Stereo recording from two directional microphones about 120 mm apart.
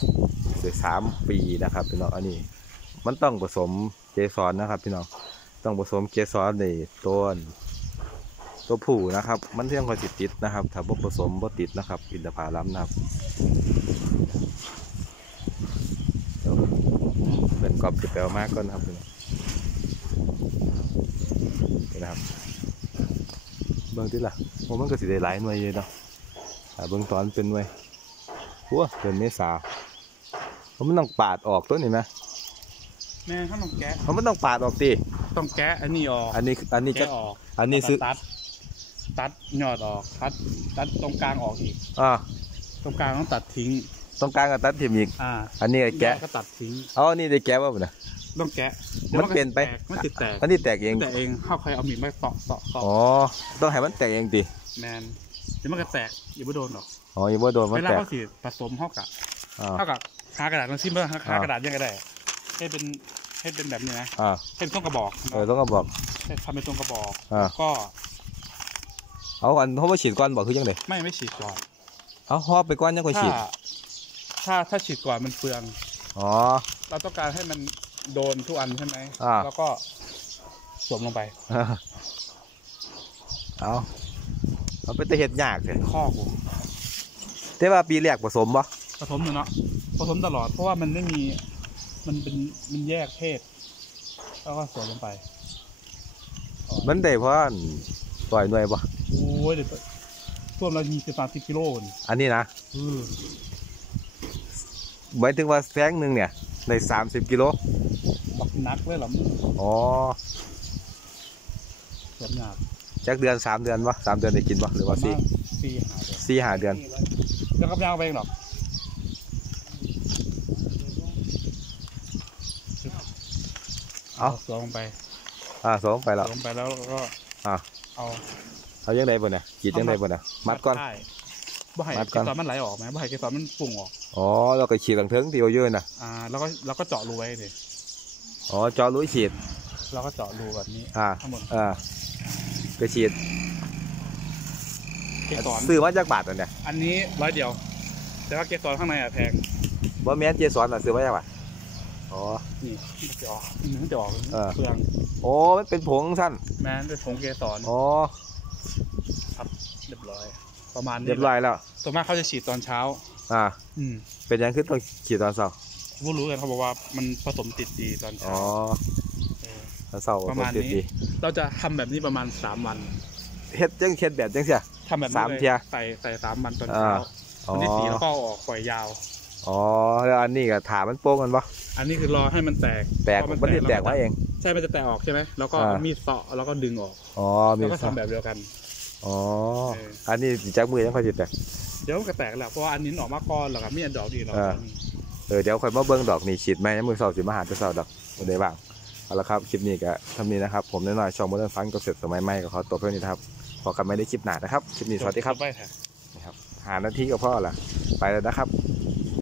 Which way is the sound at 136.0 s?
5° left (ahead or behind).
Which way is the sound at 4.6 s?
5° left (ahead or behind).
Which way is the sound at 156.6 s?
20° left (ahead or behind).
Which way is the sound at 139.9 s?
15° left (ahead or behind).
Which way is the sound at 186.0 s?
50° left (ahead or behind).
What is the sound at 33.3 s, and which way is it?
Speech, 35° left (ahead or behind).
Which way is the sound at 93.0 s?
40° left (ahead or behind).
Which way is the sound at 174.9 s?
15° left (ahead or behind).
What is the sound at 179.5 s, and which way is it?
Speech, 5° right (ahead or behind).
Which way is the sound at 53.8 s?
35° left (ahead or behind).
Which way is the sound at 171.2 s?
35° left (ahead or behind).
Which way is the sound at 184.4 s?
65° left (ahead or behind).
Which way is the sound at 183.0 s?
15° left (ahead or behind).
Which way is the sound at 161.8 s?
20° left (ahead or behind).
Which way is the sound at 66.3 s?
15° left (ahead or behind).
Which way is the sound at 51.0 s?
35° left (ahead or behind).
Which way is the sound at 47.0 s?
30° left (ahead or behind).